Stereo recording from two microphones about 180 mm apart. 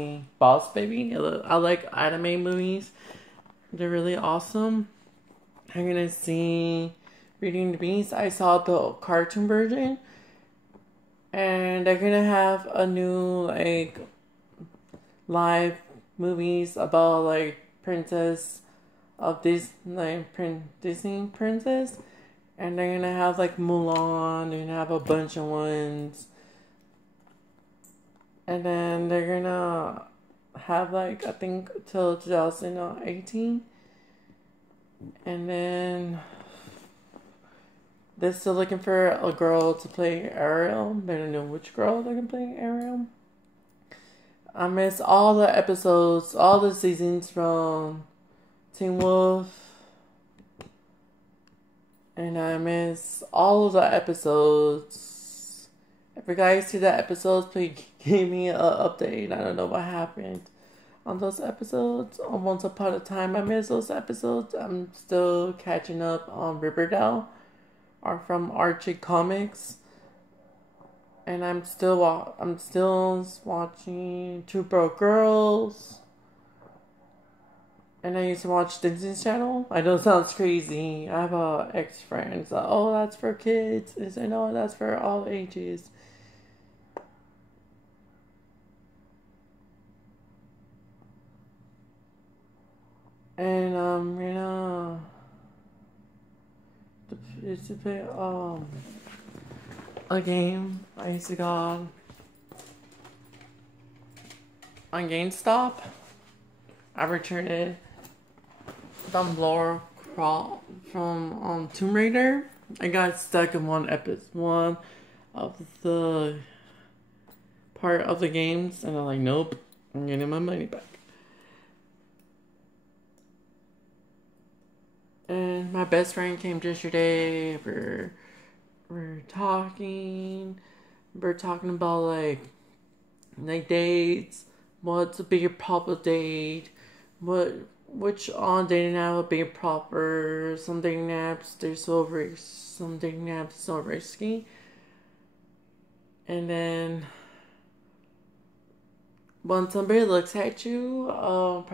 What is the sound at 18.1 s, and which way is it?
Speech, 5° left (ahead or behind).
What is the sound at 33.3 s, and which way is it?
Speech, 10° right (ahead or behind).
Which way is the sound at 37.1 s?
45° left (ahead or behind).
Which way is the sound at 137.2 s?
5° right (ahead or behind).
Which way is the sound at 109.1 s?
15° left (ahead or behind).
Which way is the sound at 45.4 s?
5° left (ahead or behind).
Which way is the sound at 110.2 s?
Centre (ahead or behind).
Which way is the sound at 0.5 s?
5° left (ahead or behind).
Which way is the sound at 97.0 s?
5° left (ahead or behind).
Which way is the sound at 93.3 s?
5° left (ahead or behind).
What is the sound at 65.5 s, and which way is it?
Speech, 5° left (ahead or behind).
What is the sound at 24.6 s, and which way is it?
Speech, 5° left (ahead or behind).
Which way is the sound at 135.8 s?
5° right (ahead or behind).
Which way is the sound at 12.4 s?
25° left (ahead or behind).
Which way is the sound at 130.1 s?
Centre (ahead or behind).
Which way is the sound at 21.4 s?
5° left (ahead or behind).